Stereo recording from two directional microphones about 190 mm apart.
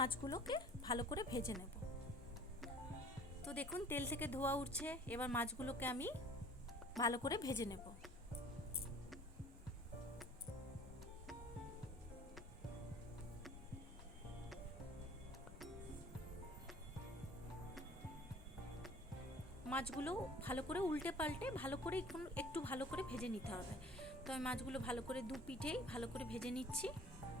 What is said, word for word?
মাছগুলোকে ভালো করে ভেজে নেব। তো দেখুন তেল থেকে ধোয়া উঠছে, এবার মাছগুলোকে আমি ভালো করে ভেজে নেব। মাছগুলো ভালো করে উল্টে পাল্টে ভালো করে একটু ভালো করে ভেজে নিতে হবে। তো আমি মাছগুলো ভালো করে দু পিঠেই ভালো করে ভেজে নিচ্ছি।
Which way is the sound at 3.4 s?
5° left (ahead or behind).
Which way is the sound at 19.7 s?
5° left (ahead or behind).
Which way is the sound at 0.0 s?
20° left (ahead or behind).